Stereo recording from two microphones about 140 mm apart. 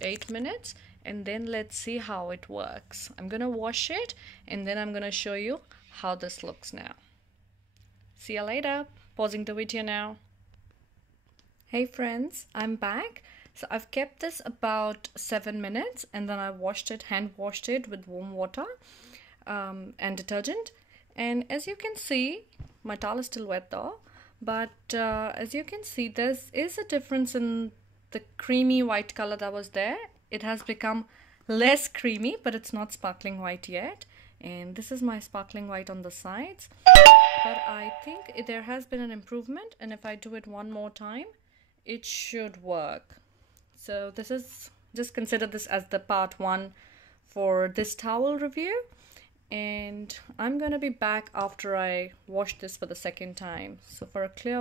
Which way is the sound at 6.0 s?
15° right (ahead or behind).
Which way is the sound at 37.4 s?
25° right (ahead or behind).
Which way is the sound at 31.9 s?
10° right (ahead or behind).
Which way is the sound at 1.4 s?
15° left (ahead or behind).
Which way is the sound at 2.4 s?
5° right (ahead or behind).